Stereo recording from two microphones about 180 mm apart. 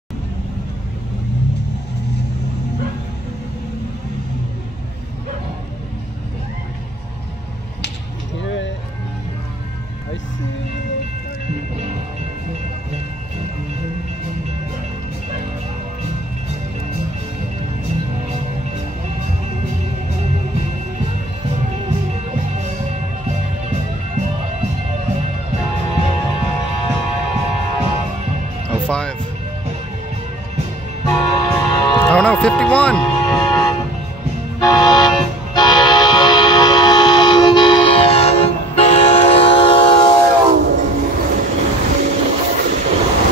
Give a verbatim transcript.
Five. Oh no, fifty-one.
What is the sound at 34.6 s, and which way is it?
Music, 20° left (ahead or behind).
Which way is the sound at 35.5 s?
25° left (ahead or behind).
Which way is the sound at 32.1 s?
5° left (ahead or behind).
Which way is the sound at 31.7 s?
25° left (ahead or behind).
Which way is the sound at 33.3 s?
5° left (ahead or behind).